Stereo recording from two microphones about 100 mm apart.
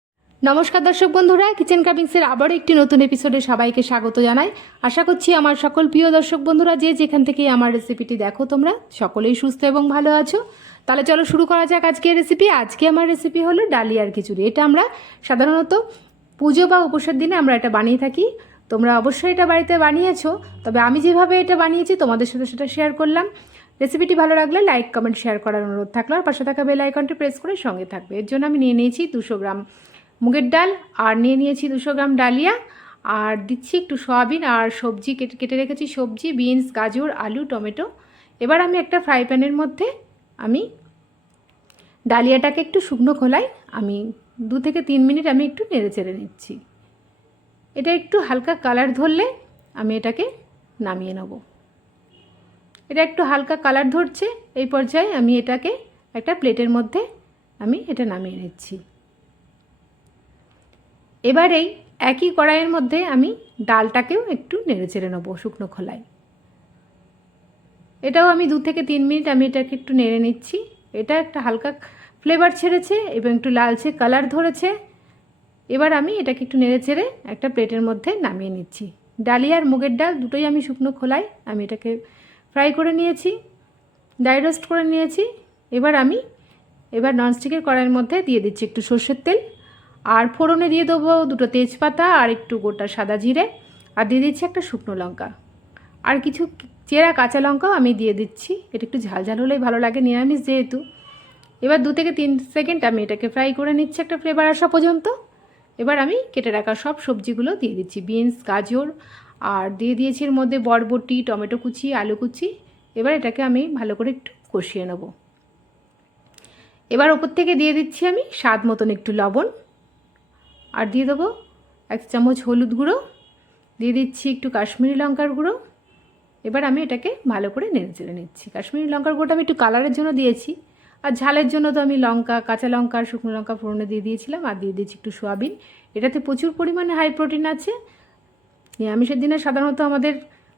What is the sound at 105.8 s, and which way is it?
Speech, 5° right (ahead or behind).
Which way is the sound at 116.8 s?
10° right (ahead or behind).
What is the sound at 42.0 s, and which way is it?
A woman's voice, 20° right (ahead or behind).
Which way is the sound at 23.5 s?
20° right (ahead or behind).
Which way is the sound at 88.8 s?
40° right (ahead or behind).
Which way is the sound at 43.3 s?
20° right (ahead or behind).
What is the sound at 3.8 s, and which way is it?
A woman's voice, 55° right (ahead or behind).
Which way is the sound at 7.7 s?
35° right (ahead or behind).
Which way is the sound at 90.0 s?
10° right (ahead or behind).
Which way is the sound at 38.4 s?
15° right (ahead or behind).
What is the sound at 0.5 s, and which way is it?
A woman's voice, 70° right (ahead or behind).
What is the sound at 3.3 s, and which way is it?
A woman's voice, 40° right (ahead or behind).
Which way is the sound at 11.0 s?
90° right.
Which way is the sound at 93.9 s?
15° right (ahead or behind).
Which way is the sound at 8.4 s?
65° right (ahead or behind).